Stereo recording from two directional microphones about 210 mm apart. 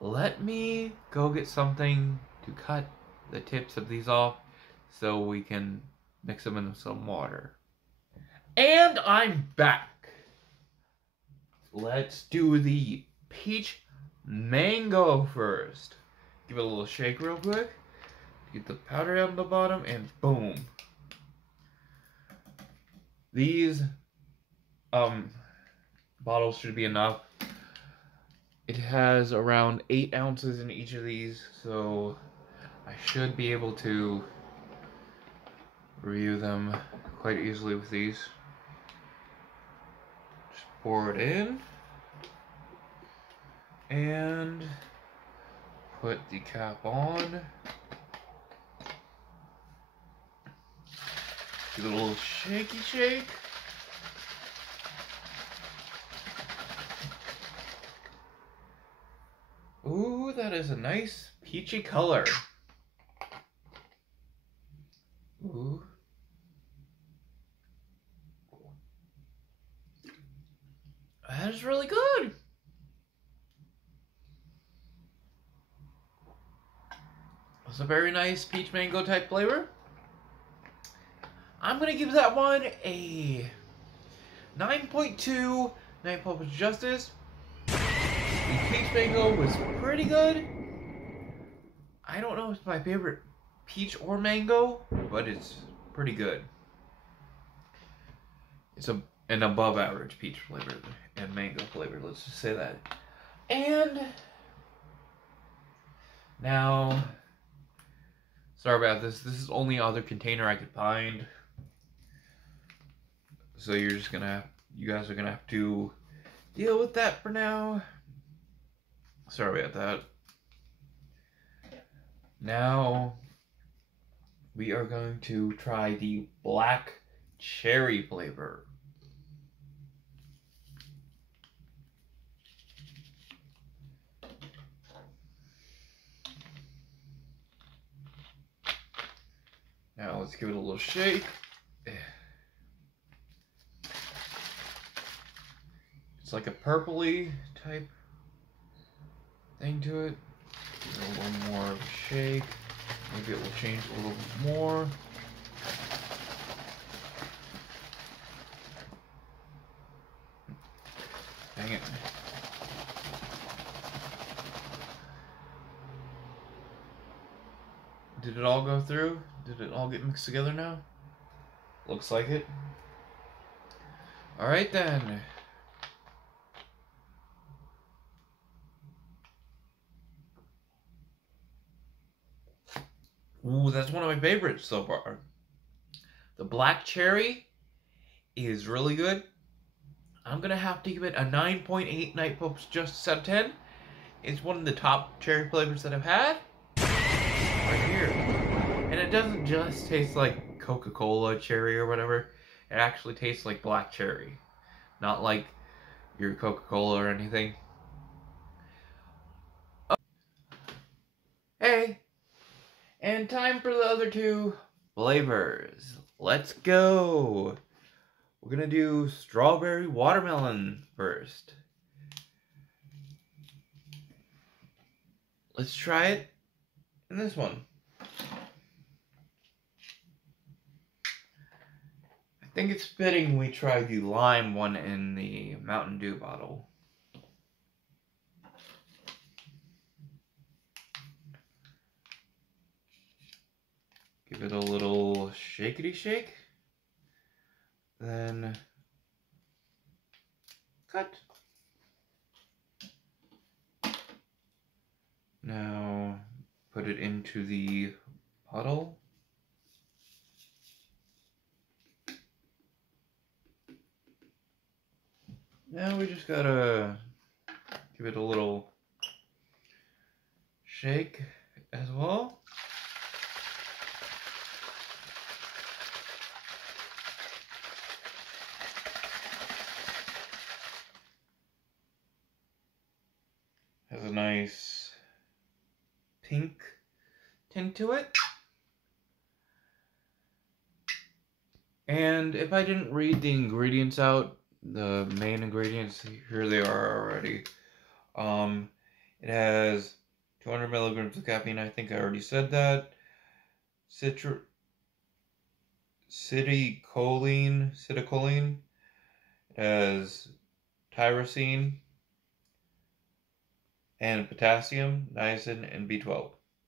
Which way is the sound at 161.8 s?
Centre (ahead or behind).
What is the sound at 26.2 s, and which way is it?
Speech, 5° left (ahead or behind).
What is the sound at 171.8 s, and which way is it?
Speech, 10° left (ahead or behind).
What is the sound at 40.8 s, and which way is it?
Speech, 5° right (ahead or behind).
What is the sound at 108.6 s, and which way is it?
Speech, centre (ahead or behind).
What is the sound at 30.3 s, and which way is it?
Speech, 10° right (ahead or behind).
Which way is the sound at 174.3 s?
Centre (ahead or behind).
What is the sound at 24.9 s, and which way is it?
Speech, 5° right (ahead or behind).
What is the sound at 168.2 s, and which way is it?
Speech, 5° right (ahead or behind).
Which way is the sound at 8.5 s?
10° right (ahead or behind).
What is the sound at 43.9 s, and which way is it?
Speech, 5° left (ahead or behind).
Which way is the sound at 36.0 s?
Centre (ahead or behind).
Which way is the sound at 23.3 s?
10° right (ahead or behind).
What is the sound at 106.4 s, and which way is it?
Speech, 10° left (ahead or behind).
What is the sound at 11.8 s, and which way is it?
Speech, 10° left (ahead or behind).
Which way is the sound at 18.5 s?
10° right (ahead or behind).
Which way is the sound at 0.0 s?
5° left (ahead or behind).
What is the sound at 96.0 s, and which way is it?
Speech, centre (ahead or behind).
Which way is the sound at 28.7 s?
25° right (ahead or behind).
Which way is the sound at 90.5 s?
Centre (ahead or behind).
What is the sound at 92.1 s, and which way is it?
Speech, centre (ahead or behind).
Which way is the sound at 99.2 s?
Centre (ahead or behind).